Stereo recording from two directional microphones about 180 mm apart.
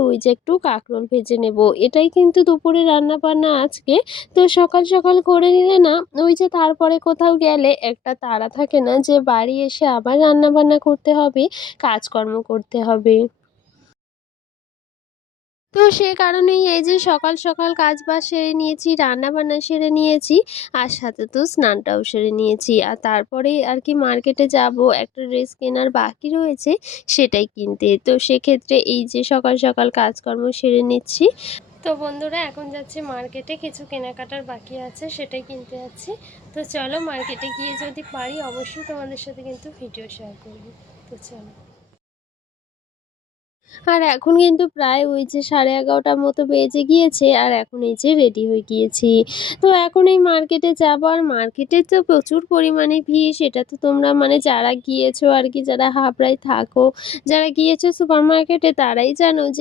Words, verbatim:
ওই যে একটু কাঁকরোল ভেজে নেব। এটাই কিন্তু দুপুরে রান্নাবান্না আজকে। তো সকাল সকাল করে নিলে না ওই যে তারপরে কোথাও গেলে একটা তাড়া থাকে না যে বাড়ি এসে আবার রান্নাবান্না করতে হবে, কাজকর্ম করতে হবে। তো সে কারণেই এই যে সকাল সকাল কাজবাজ সেরে নিয়েছি, রান্নাবান্না সেরে নিয়েছি, আর সাথে তো স্নানটাও সেরে নিয়েছি। আর তারপরে আর কি মার্কেটে যাব, একটা ড্রেস কেনার বাকি রয়েছে সেটাই কিনতে। তো সেক্ষেত্রে এই যে সকাল সকাল কাজকর্ম সেরে নিচ্ছি। তো বন্ধুরা এখন যাচ্ছি মার্কেটে, কিছু কেনাকাটার বাকি আছে সেটাই কিনতে যাচ্ছি। তো চলো মার্কেটে গিয়ে যদি পারি অবশ্যই তোমাদের সাথে কিন্তু ভিডিও শেয়ার করব। তো চলো। আর এখন কিন্তু প্রায় ওই যে সাড়ে এগারোটার মতো বেজে গিয়েছে, আর এখন এই যে রেডি হয়ে গিয়েছি। তো এখন এই মার্কেটে যাবো, আর মার্কেটে তো প্রচুর পরিমাণে ভিড়। সেটা তো তোমরা মানে যারা গিয়েছো আর কি, যারা হাবড়ায় থাকো, যারা গিয়েছো সুপার মার্কেটে তারাই জানো যে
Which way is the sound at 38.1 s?
5° left (ahead or behind).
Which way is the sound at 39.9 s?
10° left (ahead or behind).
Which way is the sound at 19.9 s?
35° left (ahead or behind).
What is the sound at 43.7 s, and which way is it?
A child's voice, 40° left (ahead or behind).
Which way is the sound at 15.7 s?
50° left (ahead or behind).